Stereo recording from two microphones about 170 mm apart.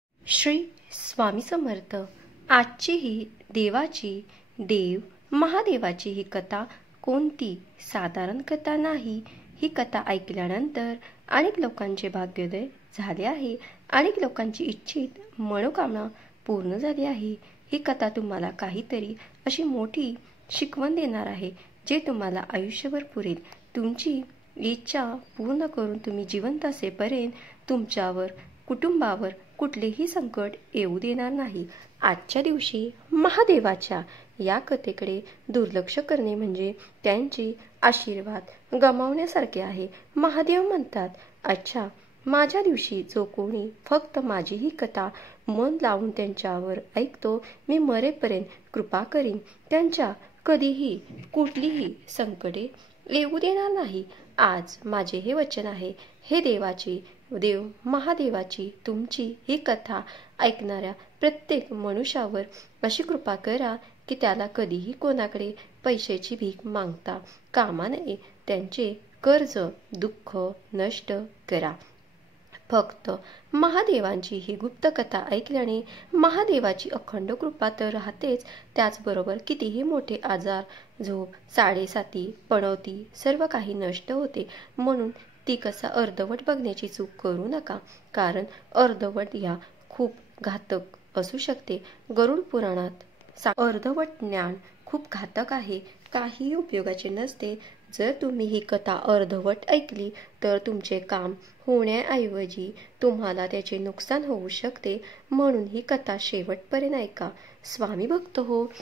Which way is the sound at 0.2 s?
10° right (ahead or behind).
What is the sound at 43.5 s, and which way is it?
A woman's voice, 15° right (ahead or behind).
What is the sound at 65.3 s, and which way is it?
A woman's voice, 25° right (ahead or behind).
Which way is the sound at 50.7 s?
30° right (ahead or behind).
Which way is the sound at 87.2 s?
25° right (ahead or behind).